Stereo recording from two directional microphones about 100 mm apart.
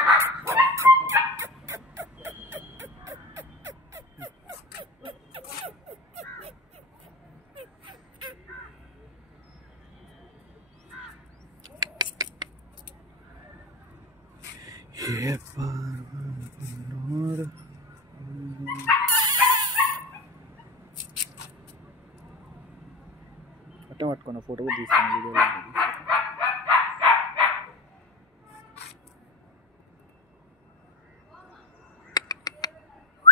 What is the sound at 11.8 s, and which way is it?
Finger snapping, 45° right (ahead or behind).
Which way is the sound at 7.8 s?
45° right (ahead or behind).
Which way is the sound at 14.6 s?
40° right (ahead or behind).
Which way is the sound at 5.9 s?
90° right.